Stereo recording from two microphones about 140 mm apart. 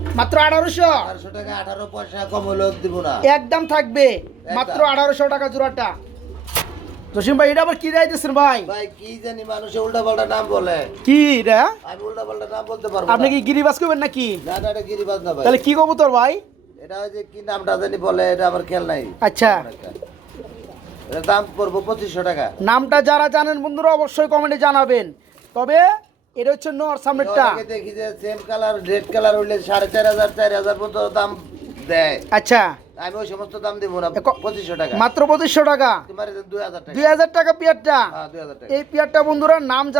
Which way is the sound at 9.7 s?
50° left (ahead or behind).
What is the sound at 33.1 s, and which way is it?
Speech, 10° left (ahead or behind).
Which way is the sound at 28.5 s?
45° left (ahead or behind).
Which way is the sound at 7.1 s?
15° left (ahead or behind).